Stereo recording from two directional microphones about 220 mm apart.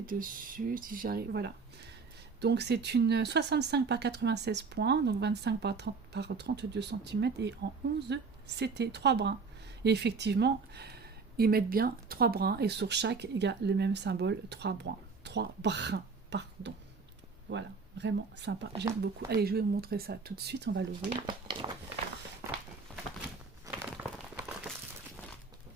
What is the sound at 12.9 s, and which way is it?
Speech, 50° right (ahead or behind).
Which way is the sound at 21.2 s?
20° right (ahead or behind).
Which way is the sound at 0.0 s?
40° right (ahead or behind).